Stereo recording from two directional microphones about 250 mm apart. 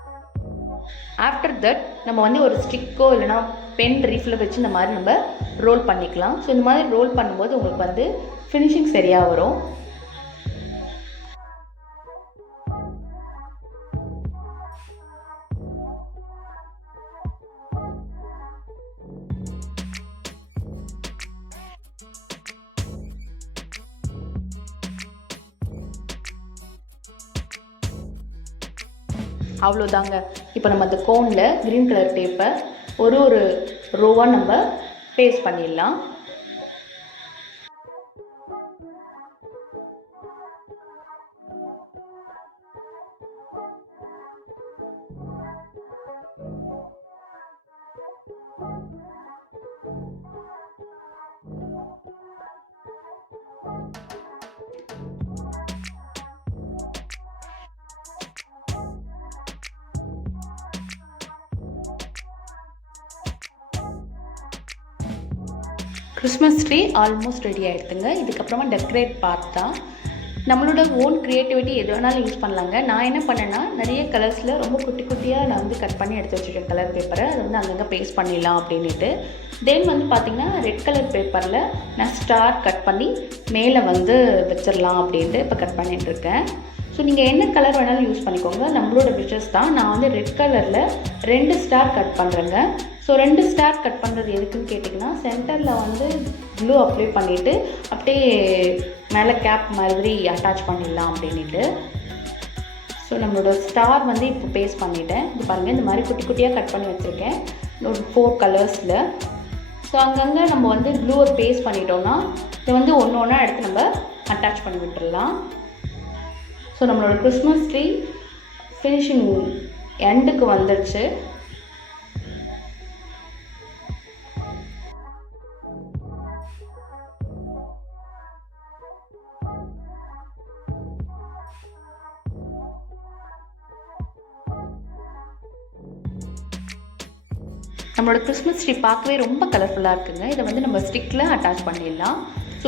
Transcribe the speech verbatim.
After that நம்ம வந்து ஒரு ஸ்டிக்கோ இல்லைனா பென் ரீஃபில் வச்சு இந்த மாதிரி நம்ம ரோல் பண்ணிக்கலாம். ஸோ இந்த மாதிரி ரோல் பண்ணும்போது உங்களுக்கு வந்து ஃபினிஷிங் சரியாக வரும். அவ்வளோதாங்க. இப்போ நம்ம அந்த கோனில் க்ரீன் கலர் டேப்பை ஒரு ஒரு ரோவாக நம்ம பேஸ்ட் பண்ணிடலாம். Christmas tree almost ready ஆகிடுதுங்க. இதுக்கப்புறமா டெக்கரேட் பார்ட் தான். நம்மளோட ஓன் க்ரியேட்டிவிட்டி எது வேணாலும் யூஸ் பண்ணலாங்க. நான் என்ன பண்ணேன்னா நிறைய கலர்ஸில் ரொம்ப குட்டி குட்டியாக நான் வந்து கட் பண்ணி எடுத்து வச்சுருக்கேன் கலர் பேப்பரை. அது வந்து அங்கங்கே பேஸ்ட் பண்ணிடலாம் அப்படின்ட்டு. தென் வந்து பார்த்திங்கன்னா ரெட் கலர் பேப்பரில் நான் ஸ்டார் கட் பண்ணி மேலே வந்து வச்சிடலாம் அப்படின்ட்டு இப்போ கட் பண்ணிகிட்ருக்கேன். ஸோ நீங்கள் என்ன கலர் வேணாலும் யூஸ் பண்ணிக்கோங்க, நம்மளோட விஷஸ் தான். நான் வந்து ரெட் கலரில் ரெண்டு ஸ்டார் கட் பண்ணுறேங்க. ஸோ ரெண்டு ஸ்டார் கட் பண்ணுறது எதுக்குன்னு கேட்டிங்கன்னா சென்டரில் வந்து க்ளூ அப்ளை பண்ணிவிட்டு அப்படியே மேலே கேப் மாதிரி அட்டாச் பண்ணிடலாம் அப்படின்ட்டு. ஸோ நம்மளோட ஸ்டார் வந்து இப்போ பேஸ்ட் பண்ணிவிட்டேன். இது பாருங்கள், இந்த மாதிரி குட்டி குட்டியாக கட் பண்ணி வச்சுருக்கேன் ஒரு ஃபோர் கலர்ஸில். ஸோ அங்கங்கே நம்ம வந்து க்ளூவை பேஸ்ட் பண்ணிட்டோம்னா இதை வந்து ஒன்று ஒன்றா எடுத்து நம்ம அட்டாச் பண்ணி விட்டுடலாம். ஸோ நம்மளோட கிறிஸ்மஸ் ட்ரீ ஃபினிஷிங் எண்டுக்கு வந்துடுச்சு. நம்மளோட கிறிஸ்மஸ் ட்ரீ பார்க்கவே ரொம்ப கலர்ஃபுல்லாக இருக்குங்க. இதை வந்து நம்ம ஸ்டிக்கில் அட்டாச் பண்ணிடலாம். ஸோ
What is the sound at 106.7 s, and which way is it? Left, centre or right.
A woman's voice, left.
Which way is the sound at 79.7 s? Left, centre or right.
Left.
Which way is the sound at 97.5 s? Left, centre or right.
Left.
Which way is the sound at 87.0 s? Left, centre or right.
Left.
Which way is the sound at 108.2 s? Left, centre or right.
Centre.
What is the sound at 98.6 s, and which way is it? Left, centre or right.
Music, centre.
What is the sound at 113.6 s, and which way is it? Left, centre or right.
Music, centre.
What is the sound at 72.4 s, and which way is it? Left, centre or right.
A woman's voice, left.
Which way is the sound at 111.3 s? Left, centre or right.
Left.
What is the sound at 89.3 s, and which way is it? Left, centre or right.
Speech, left.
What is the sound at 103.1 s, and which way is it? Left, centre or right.
A woman's voice, left.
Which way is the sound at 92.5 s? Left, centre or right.
Left.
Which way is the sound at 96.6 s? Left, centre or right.
Centre.